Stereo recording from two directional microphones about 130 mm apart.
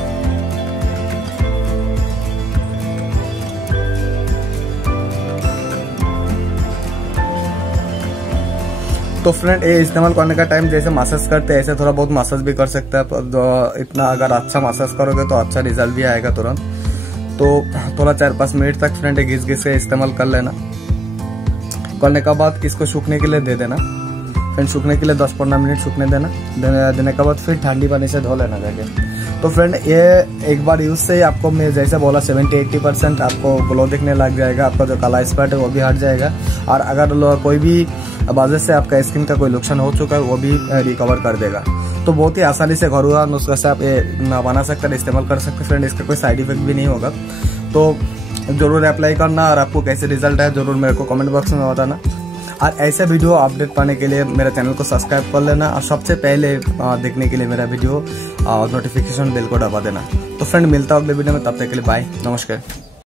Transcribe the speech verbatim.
तो फ्रेंड ये इस्तेमाल करने का टाइम जैसे मसाज करते हैं ऐसे थोड़ा बहुत मसाज भी कर सकते हैं, तो इतना अगर अच्छा मसाज करोगे तो अच्छा रिजल्ट भी आएगा तुरंत। तो थोड़ा चार पाँच मिनट तक फ्रेंड घिस घिस के इस्तेमाल कर लेना। करने के बाद इसको सूखने के लिए दे देना फ्रेंड, सूखने के लिए दस पंद्रह मिनट सूखने देना। देने, देने के बाद फिर ठंडी पानी से धो लेना जाके। तो फ्रेंड ये एक बार यूज से आपको मैं जैसे बोला सेवेंटी एट्टी परसेंट आपको ग्लो दिखने लग जाएगा, आपका जो काला स्पॉट है वो भी हट जाएगा। और अगर कोई भी वजह से आपका स्किन का कोई नुकसान हो चुका है वो भी रिकवर कर देगा। तो बहुत ही आसानी से घरेलू नुस्खा से आप ये बना सकते हैं, इस्तेमाल कर सकते हैं फ्रेंड। इसका कोई साइड इफेक्ट भी नहीं होगा। तो जरूर अप्लाई करना और आपको कैसे रिजल्ट है जरूर मेरे को कमेंट बॉक्स में बताना। और ऐसे वीडियो अपडेट पाने के लिए मेरे चैनल को सब्सक्राइब कर लेना और सबसे पहले देखने के लिए मेरा वीडियो नोटिफिकेशन बेल को दबा देना। तो फ्रेंड मिलता हूँ अगले वीडियो में, तब तक के लिए बाय, नमस्कार।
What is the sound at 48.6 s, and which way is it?
Speech, 20° right (ahead or behind).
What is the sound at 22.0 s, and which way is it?
Speech, 15° right (ahead or behind).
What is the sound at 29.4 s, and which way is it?
Speech, 20° right (ahead or behind).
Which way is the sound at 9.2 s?
25° right (ahead or behind).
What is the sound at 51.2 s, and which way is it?
Speech, 25° right (ahead or behind).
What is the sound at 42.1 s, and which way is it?
Speech, 20° right (ahead or behind).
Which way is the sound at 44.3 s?
20° right (ahead or behind).